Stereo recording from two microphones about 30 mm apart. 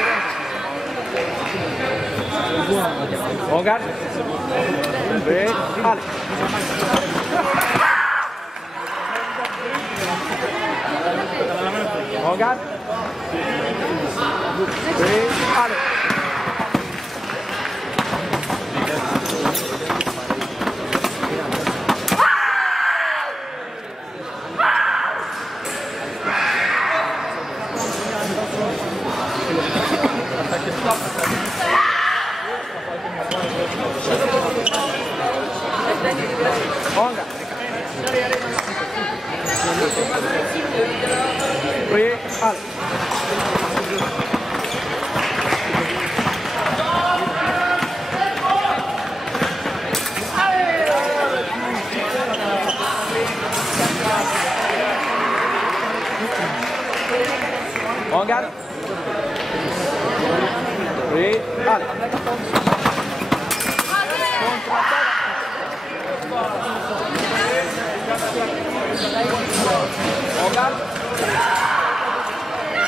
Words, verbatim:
Morgan. Beh, vale. Morgan. Beh, vale. Ponga. Pre, al. Ponga. Pre, al. Morgan.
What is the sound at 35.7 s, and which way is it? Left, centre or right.
Chatter, centre.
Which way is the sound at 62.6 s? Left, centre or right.
Centre.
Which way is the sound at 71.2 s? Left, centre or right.
Centre.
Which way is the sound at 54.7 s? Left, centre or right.
Centre.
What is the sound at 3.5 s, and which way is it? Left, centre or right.
Speech, left.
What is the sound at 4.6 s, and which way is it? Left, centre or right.
Speech, centre.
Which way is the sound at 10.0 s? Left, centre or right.
Centre.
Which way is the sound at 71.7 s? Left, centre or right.
Centre.